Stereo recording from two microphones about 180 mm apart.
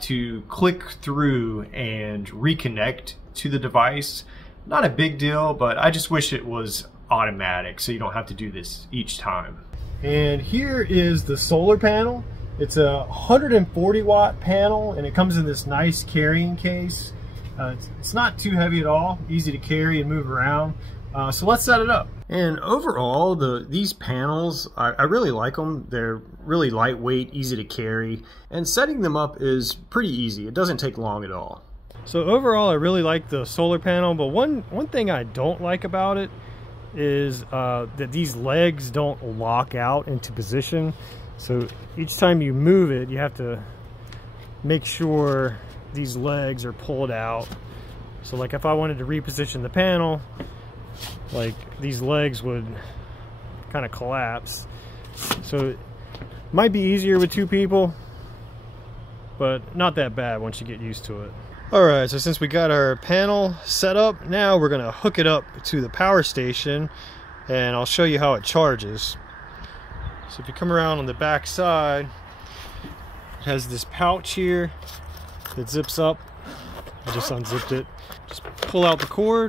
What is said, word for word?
to click through and reconnect to the device. Not a big deal, but I just wish it was automatic so you don't have to do this each time. And here is the solar panel. It's a one hundred forty watt panel, and it comes in this nice carrying case. Uh, it's, it's not too heavy at all, easy to carry and move around. Uh, so let's set it up. And overall, the these panels, I, I really like them. They're really lightweight, easy to carry, and setting them up is pretty easy. It doesn't take long at all. So overall, I really like the solar panel, but one, one thing I don't like about it is uh, that these legs don't lock out into position. So each time you move it, you have to make sure these legs are pulled out. So like if I wanted to reposition the panel, like these legs would kind of collapse. So it might be easier with two people, but not that bad once you get used to it. Alright, so since we got our panel set up, now we're going to hook it up to the power station, and I'll show you how it charges. So if you come around on the back side, it has this pouch here that zips up. I just unzipped it. Just pull out the cord.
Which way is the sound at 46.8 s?
5° left (ahead or behind).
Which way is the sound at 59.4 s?
10° left (ahead or behind).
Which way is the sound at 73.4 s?
Centre (ahead or behind).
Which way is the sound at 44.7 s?
15° left (ahead or behind).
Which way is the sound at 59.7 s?
5° left (ahead or behind).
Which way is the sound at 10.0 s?
10° right (ahead or behind).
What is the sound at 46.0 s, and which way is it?
Speech, 25° left (ahead or behind).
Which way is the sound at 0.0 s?
Centre (ahead or behind).